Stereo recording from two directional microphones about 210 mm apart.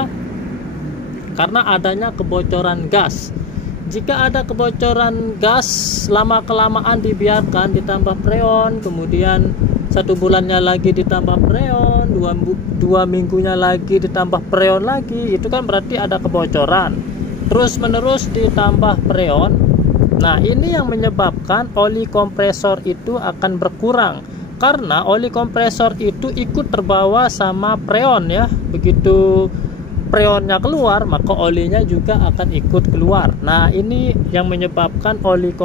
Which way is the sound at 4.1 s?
30° left (ahead or behind).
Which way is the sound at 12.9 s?
20° left (ahead or behind).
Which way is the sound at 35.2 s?
10° left (ahead or behind).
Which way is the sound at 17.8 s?
25° left (ahead or behind).